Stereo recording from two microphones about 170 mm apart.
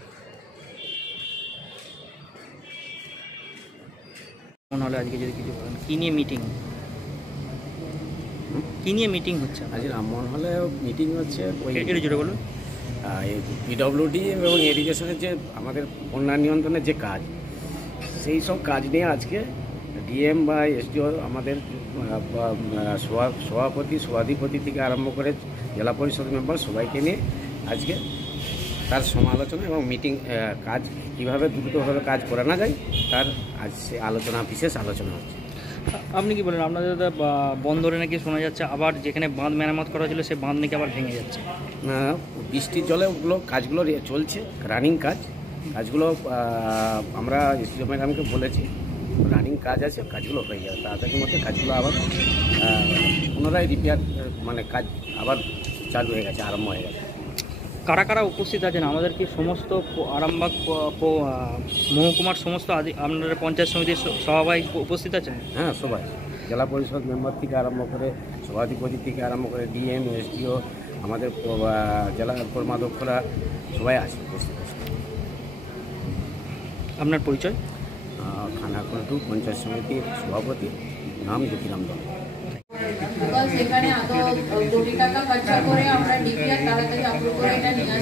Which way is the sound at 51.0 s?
15° left (ahead or behind).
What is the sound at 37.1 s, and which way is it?
Speech, 20° left (ahead or behind).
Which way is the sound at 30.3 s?
5° left (ahead or behind).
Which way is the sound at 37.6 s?
Centre (ahead or behind).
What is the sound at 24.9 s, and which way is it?
A man's voice, centre (ahead or behind).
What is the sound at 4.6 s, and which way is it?
Speech, 5° right (ahead or behind).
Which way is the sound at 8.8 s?
5° right (ahead or behind).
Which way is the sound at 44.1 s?
10° left (ahead or behind).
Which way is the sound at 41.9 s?
10° left (ahead or behind).